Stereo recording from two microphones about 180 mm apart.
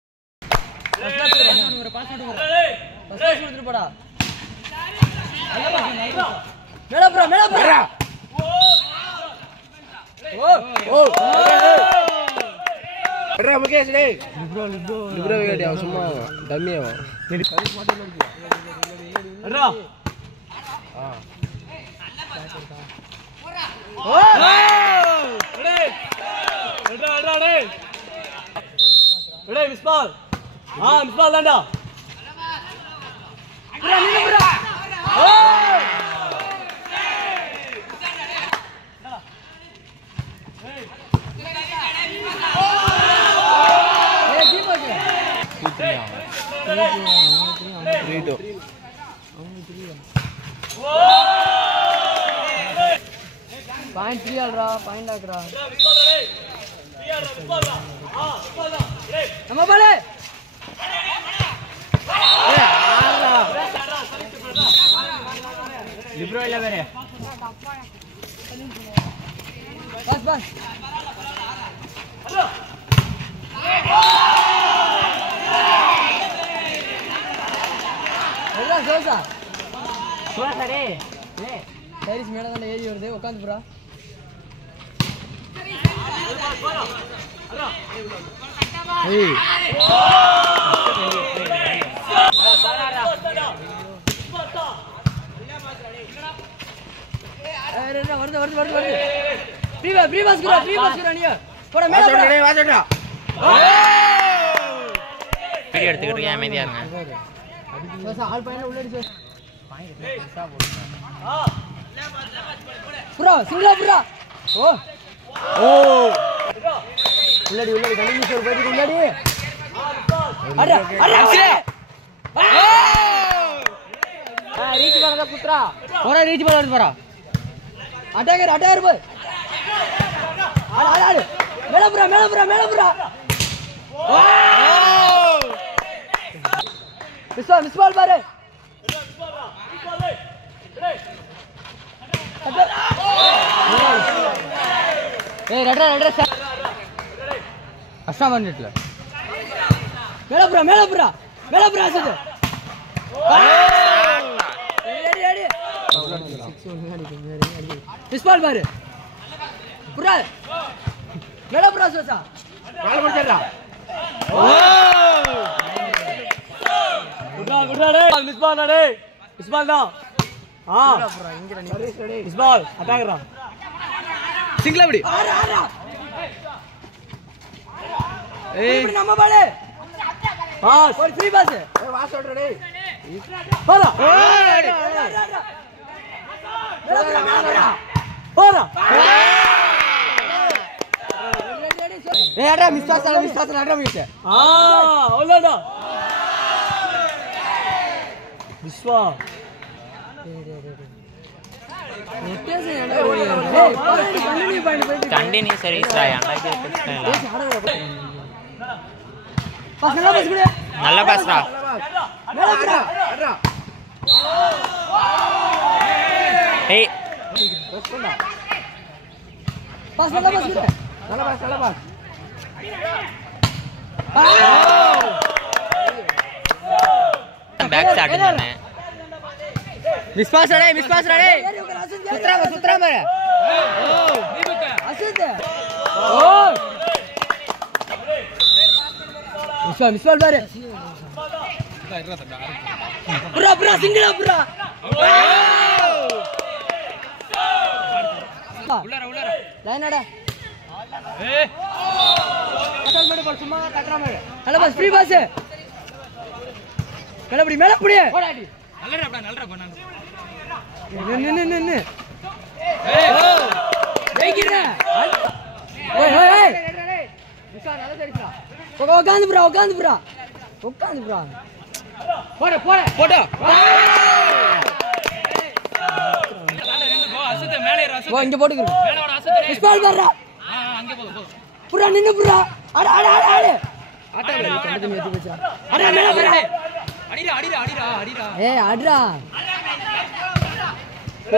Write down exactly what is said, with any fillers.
ஒரு பாஸ் போடு பாஸ் போடு போடா மேல ப்ரோ மேல ப்ரோ ஓ ஓ ப்ரோ முகேஷ் டேய் லிப்ரோ லிப்ரோ லிப்ரோ வேடியா சும்மா டம்மியா டேய் கரெக்ட் மாட்டே இருக்கு ப்ரோ ஆ ஓ டேய் டேய் டேய் டேய் மிஸ் பால் ஆ மிஸ் பால் தான்டா ப்ரோ நீ bro O Rito. Point three alra, point akra. Nama bale. Libro illa bere. Bas bas. Hello. Zosa. Suara sare. Eh. Dari semela dana eri varudhe ukandu pura. Hey. Are na varudhe varudhe varudhe. Free pass free pass karo free pass karo niya. Poda mela pura. Vaasodra vaasodra. Video எடுத்துக்கிட்டு அமைதியா இருங்க. Zosa all point உள்ள அடிச்சு. Point பெருசா போடுங்க. ஆ. புரா சிங்கா புரா. ஓ. ஓ. உள்ளடி உள்ளடி continuous ஒரு போயிடு உள்ளடி. அட அட அக்ஷே. ஓ. ஆ ரீச் பண்ணடா புத்ரா. போடா ரீச் பண்ணு போடா. அட்டாகர் அட்டாகர் போய். அட அட அட. மேல புரா மேல புரா மேல புரா. ஓ. Miss ball, miss ball bare. Miss ball ra. Miss ball le. Hey, redra redra. Asta banditla. Mela bra, mela bra. Mela bra asadu. Ready, ready. Miss ball bare. Pura. Mela bra sosa. Ball padala. Oh! Good good day. Miss ball day. Miss ball da. Ah. Miss ball. Attack ra. Single badi. Ara ara. Hey. Ipdi namma bale. Pass. Or free pass. Hey, pass order day. Hala. Hey. Hala. Hey, ada miss pass, ada miss pass, ada miss. Ah, ola da. Viswa. Continue series ra yanda ke pass nalla pass kude nalla pass ra nalla ra hey pass nalla pass kude nalla pass nalla pass back start பண்ணே miss pass rade miss pass rade sutra sutra mara oh asud oh miss pass miss pass bare pura pura single pura ullara ullara line ada eh atal made ball summa katra made hala bas free pass mela pudi mela pudi odadi நல்லறா அப்பா நல்லறா பண்ணு நின்னு நின்னு நின்னு ஏய் ஓ ஜெயிக்கிற ஓய் ஓய் ஓய் விசா நல்ல தெரியுடா போக உட்கார்ந்து ப்ரோ உட்கார்ந்து ப்ரோ உட்கார்ந்து ப்ரோ போடு போடு போடு ரெண்டு போ அசத்து மேலே ஏறு அசத்து ஓ இங்க போடுங்க மேலே ஓட அசத்து ஸ்பால் பண்றா ஆ அங்க போ போ ப்ரோ நின்னு ப்ரோ அட அட அட அட ஆட்டா கண்டு மேத்து போச்சா அட மேலே ப்ரோ அடிடா அடிடா அடிடா அடிடா ஏய் அடிடா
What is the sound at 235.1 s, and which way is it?
Speech, 55° left (ahead or behind).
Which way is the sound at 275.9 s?
70° left (ahead or behind).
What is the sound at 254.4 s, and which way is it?
A man's voice, 50° right (ahead or behind).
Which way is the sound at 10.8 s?
45° right (ahead or behind).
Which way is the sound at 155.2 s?
50° right (ahead or behind).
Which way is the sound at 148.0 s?
30° right (ahead or behind).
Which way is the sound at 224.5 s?
70° left (ahead or behind).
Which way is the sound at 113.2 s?
25° right (ahead or behind).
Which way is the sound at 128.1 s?
30° right (ahead or behind).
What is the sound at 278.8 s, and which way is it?
Speech, 70° left (ahead or behind).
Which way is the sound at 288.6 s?
50° right (ahead or behind).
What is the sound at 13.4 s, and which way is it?
Speech, 30° right (ahead or behind).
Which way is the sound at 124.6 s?
25° right (ahead or behind).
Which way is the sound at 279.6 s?
55° right (ahead or behind).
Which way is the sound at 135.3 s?
35° left (ahead or behind).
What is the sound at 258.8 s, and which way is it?
Speech, 70° left (ahead or behind).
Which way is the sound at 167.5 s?
40° right (ahead or behind).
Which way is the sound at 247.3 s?
55° left (ahead or behind).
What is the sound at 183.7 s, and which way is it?
Speech, 50° right (ahead or behind).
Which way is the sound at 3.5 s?
45° right (ahead or behind).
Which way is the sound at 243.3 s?
35° right (ahead or behind).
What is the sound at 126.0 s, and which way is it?
Speech, 35° right (ahead or behind).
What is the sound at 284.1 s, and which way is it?
Speech, 65° left (ahead or behind).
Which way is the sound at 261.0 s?
50° right (ahead or behind).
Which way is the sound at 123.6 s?
30° left (ahead or behind).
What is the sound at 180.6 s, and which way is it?
Speech, 50° right (ahead or behind).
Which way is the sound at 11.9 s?
40° left (ahead or behind).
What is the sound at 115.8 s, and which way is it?
Speech, 35° right (ahead or behind).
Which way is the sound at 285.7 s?
50° right (ahead or behind).